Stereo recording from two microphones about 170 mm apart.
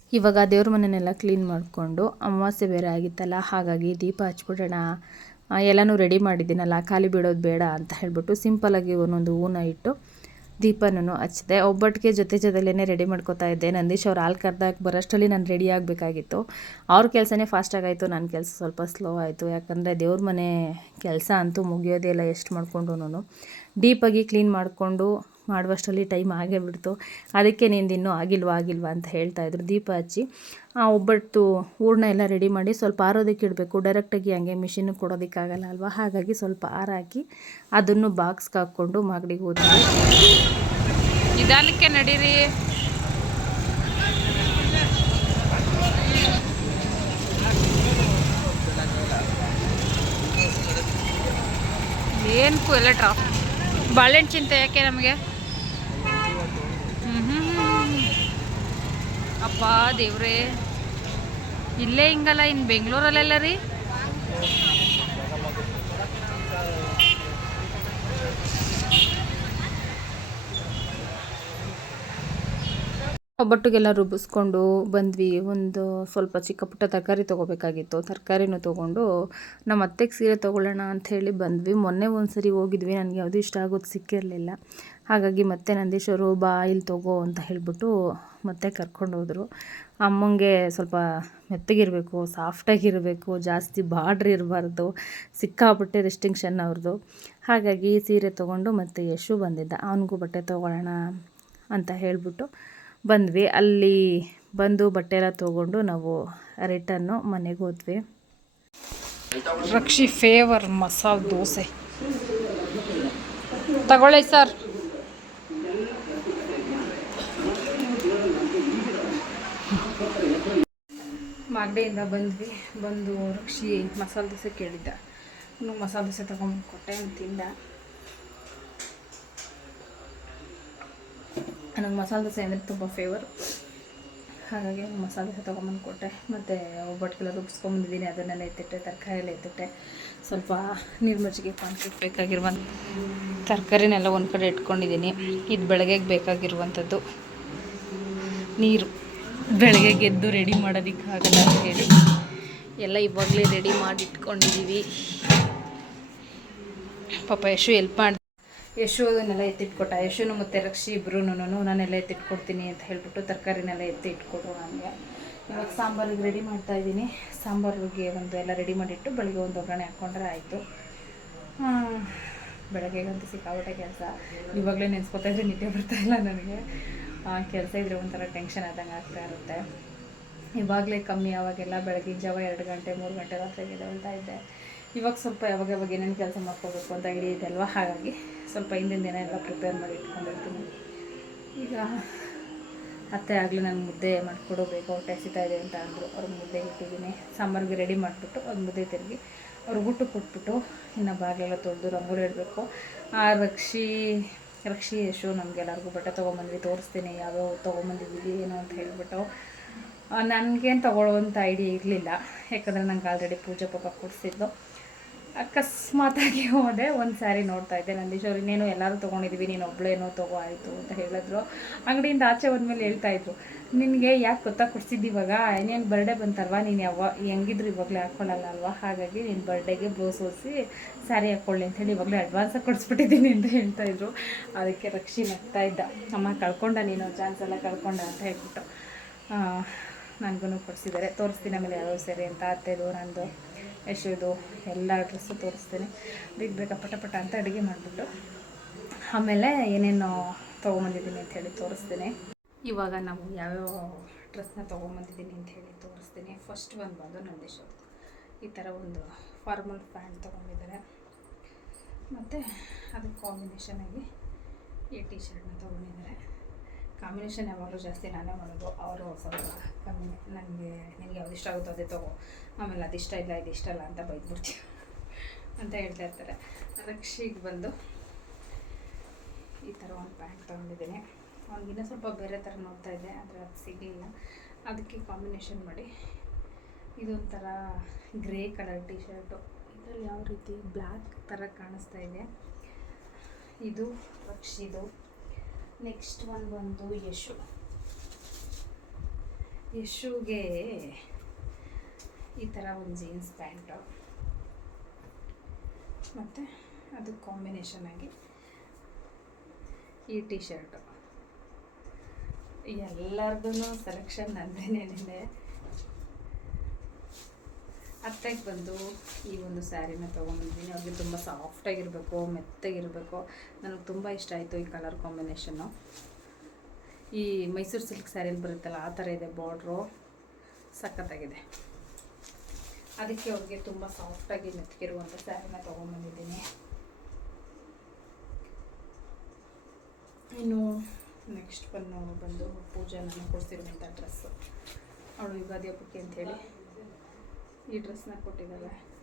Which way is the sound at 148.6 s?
5° left (ahead or behind).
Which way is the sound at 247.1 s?
5° left (ahead or behind).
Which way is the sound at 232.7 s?
15° left (ahead or behind).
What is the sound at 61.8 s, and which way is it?
Speech, 10° right (ahead or behind).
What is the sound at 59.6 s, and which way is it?
Speech, 10° right (ahead or behind).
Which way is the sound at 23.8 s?
20° right (ahead or behind).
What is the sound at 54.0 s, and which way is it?
Speech, 5° left (ahead or behind).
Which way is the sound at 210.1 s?
15° left (ahead or behind).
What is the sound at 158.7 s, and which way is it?
Speech, 15° left (ahead or behind).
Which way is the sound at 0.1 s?
25° right (ahead or behind).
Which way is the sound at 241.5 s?
5° left (ahead or behind).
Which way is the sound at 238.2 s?
10° left (ahead or behind).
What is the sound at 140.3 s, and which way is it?
A woman's voice, 35° left (ahead or behind).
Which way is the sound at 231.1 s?
10° left (ahead or behind).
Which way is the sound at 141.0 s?
15° left (ahead or behind).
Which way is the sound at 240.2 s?
10° left (ahead or behind).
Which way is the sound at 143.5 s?
Centre (ahead or behind).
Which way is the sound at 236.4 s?
10° left (ahead or behind).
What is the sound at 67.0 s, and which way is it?
Vehicle, 5° right (ahead or behind).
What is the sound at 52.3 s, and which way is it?
Speech, 10° right (ahead or behind).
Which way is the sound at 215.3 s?
10° left (ahead or behind).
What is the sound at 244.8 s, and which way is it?
A woman's voice, 5° left (ahead or behind).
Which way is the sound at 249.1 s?
10° left (ahead or behind).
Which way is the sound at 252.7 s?
Centre (ahead or behind).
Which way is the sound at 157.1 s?
Centre (ahead or behind).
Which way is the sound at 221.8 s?
10° left (ahead or behind).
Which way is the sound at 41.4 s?
Centre (ahead or behind).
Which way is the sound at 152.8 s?
Centre (ahead or behind).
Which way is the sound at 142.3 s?
30° left (ahead or behind).